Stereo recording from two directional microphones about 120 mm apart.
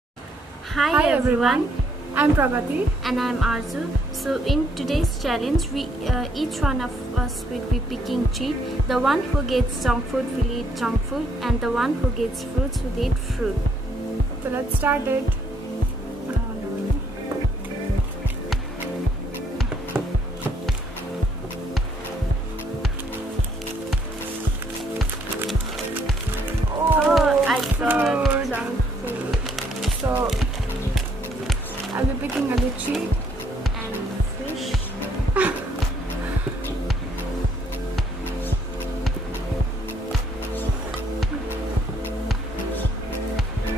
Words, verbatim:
Hi, Hi everyone. everyone, I'm Pragati and I'm Arzu. So in today's challenge, we uh, each one of us will be picking treat. The one who gets junk food will eat junk food, and the one who gets fruits will eat fruit. So let's start it. Oh, I got junk food. So I'll be picking a lychee and fish.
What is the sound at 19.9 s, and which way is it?
Music, 10° right (ahead or behind).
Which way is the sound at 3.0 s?
Centre (ahead or behind).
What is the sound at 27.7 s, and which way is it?
Music, 15° right (ahead or behind).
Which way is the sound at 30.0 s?
20° right (ahead or behind).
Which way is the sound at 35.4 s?
10° right (ahead or behind).